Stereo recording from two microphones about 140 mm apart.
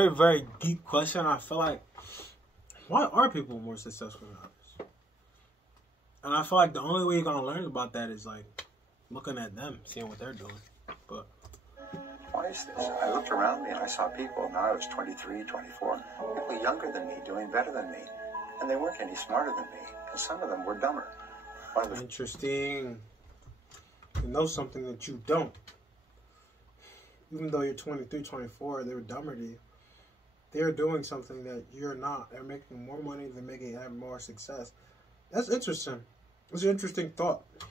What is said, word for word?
Very, very deep question. I feel like, why are people more successful than others? And I feel like the only way you're gonna learn about that is like looking at them, seeing what they're doing. But why is this? I looked around me and I saw people. Now I was twenty-three, twenty-four, people younger than me, doing better than me, and they weren't any smarter than me, and some of them were dumber. Interesting. You know something that you don't. Even though you're twenty-three, twenty-four, they were dumber than you. They're doing something that you're not. They're making more money. They're making have more success. That's interesting. It's an interesting thought.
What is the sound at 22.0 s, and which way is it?
Speech, 15° left (ahead or behind).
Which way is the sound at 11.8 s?
20° right (ahead or behind).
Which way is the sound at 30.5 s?
20° left (ahead or behind).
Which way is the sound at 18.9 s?
15° right (ahead or behind).